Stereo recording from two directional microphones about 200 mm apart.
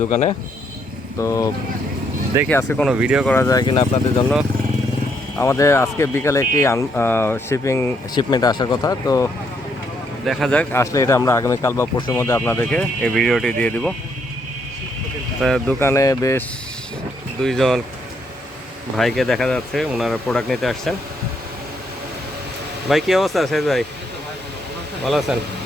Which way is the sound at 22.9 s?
Centre (ahead or behind).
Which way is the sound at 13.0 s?
5° left (ahead or behind).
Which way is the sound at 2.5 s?
10° left (ahead or behind).